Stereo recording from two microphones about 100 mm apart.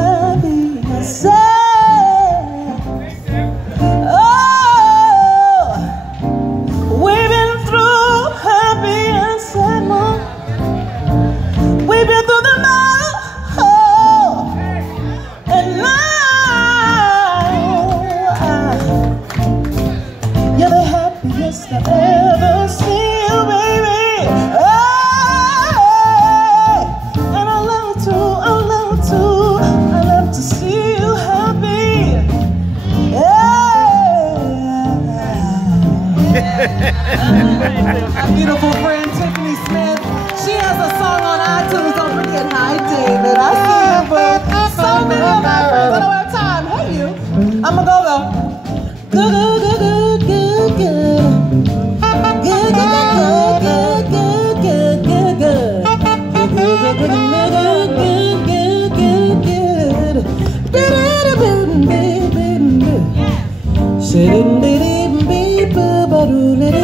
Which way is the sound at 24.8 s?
35° right (ahead or behind).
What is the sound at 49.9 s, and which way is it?
Music, 70° right (ahead or behind).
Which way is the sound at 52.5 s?
75° right (ahead or behind).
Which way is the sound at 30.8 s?
Centre (ahead or behind).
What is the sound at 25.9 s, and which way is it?
Music, 35° right (ahead or behind).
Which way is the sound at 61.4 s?
Centre (ahead or behind).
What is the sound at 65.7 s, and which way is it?
Music, 70° right (ahead or behind).